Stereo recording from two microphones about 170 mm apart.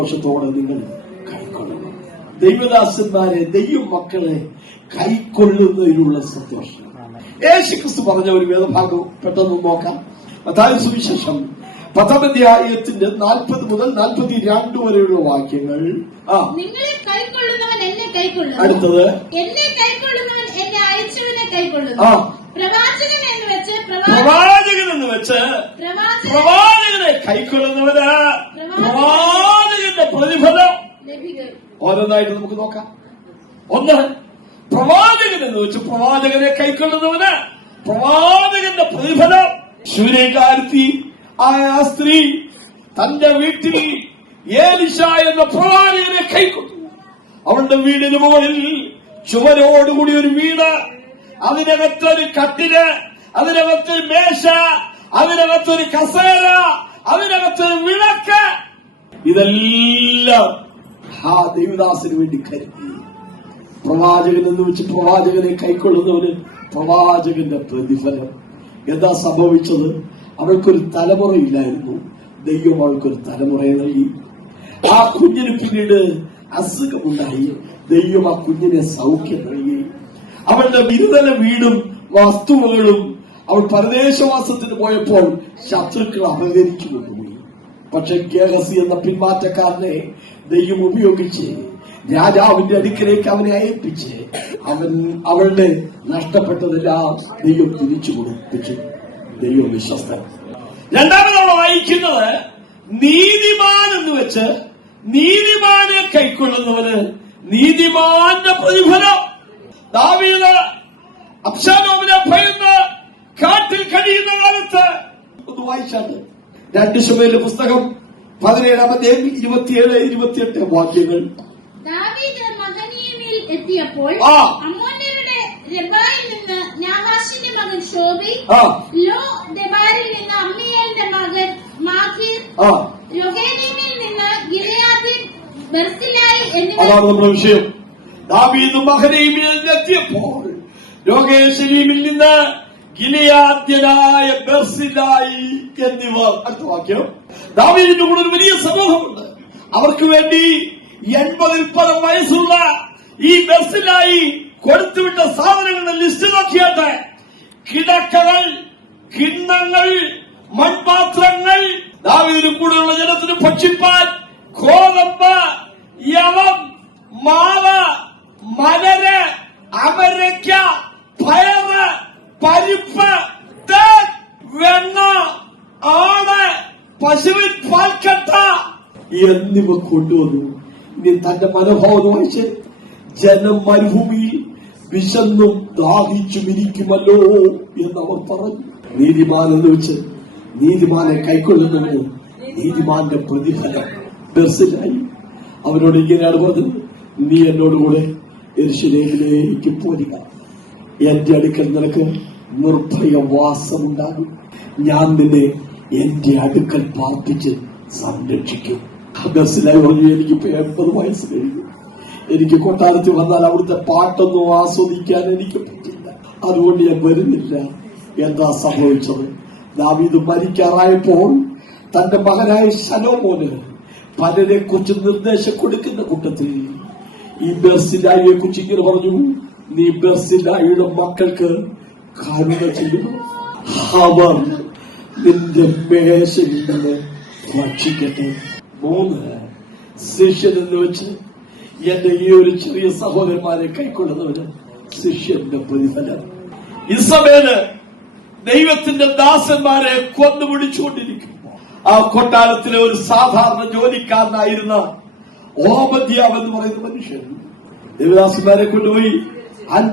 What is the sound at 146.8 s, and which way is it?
Music, 60° left (ahead or behind).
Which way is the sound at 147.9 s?
60° left (ahead or behind).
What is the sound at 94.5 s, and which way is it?
A man's voice, 60° left (ahead or behind).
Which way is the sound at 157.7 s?
60° left (ahead or behind).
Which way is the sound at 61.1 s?
60° left (ahead or behind).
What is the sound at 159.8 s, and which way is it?
A man's voice, 60° left (ahead or behind).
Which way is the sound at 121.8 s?
60° left (ahead or behind).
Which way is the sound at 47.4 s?
60° left (ahead or behind).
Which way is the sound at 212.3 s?
60° left (ahead or behind).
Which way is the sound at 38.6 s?
60° left (ahead or behind).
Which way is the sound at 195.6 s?
60° left (ahead or behind).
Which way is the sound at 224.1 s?
60° left (ahead or behind).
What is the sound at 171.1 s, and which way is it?
Cat, 65° left (ahead or behind).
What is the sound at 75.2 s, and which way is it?
A man's voice, 60° left (ahead or behind).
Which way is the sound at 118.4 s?
60° left (ahead or behind).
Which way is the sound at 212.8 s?
65° left (ahead or behind).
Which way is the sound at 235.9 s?
65° left (ahead or behind).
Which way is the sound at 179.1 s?
60° left (ahead or behind).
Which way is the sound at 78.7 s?
60° left (ahead or behind).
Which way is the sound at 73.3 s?
60° left (ahead or behind).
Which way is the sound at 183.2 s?
60° left (ahead or behind).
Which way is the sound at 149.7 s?
60° left (ahead or behind).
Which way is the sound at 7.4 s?
60° left (ahead or behind).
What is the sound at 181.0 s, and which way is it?
A man's voice, 60° left (ahead or behind).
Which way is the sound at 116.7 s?
60° left (ahead or behind).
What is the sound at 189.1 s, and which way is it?
Speech, 65° left (ahead or behind).